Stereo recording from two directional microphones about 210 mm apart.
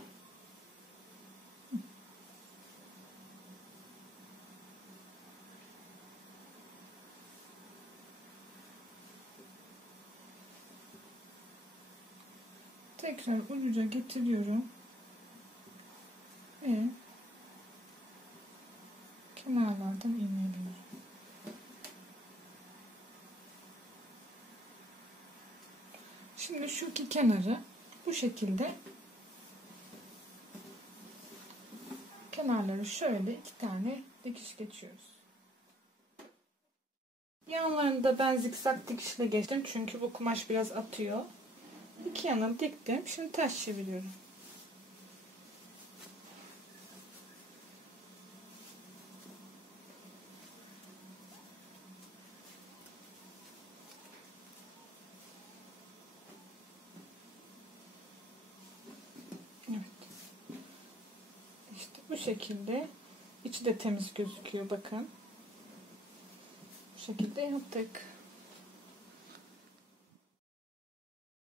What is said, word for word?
Tekrar ucuca getiriyorum ve kenarlardan iğneliyorum. Şimdi şu iki kenarı bu şekilde, kenarları şöyle iki tane dikiş geçiyoruz. Yanlarını da ben zikzak dikişle geçtim çünkü bu kumaş biraz atıyor. İki yana diktim. Şimdi ters çeviriyorum. Evet. İşte bu şekilde. İçi de temiz gözüküyor. Bakın. Bu şekilde yaptık.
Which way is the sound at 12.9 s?
30° right (ahead or behind).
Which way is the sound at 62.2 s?
25° right (ahead or behind).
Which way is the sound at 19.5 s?
30° right (ahead or behind).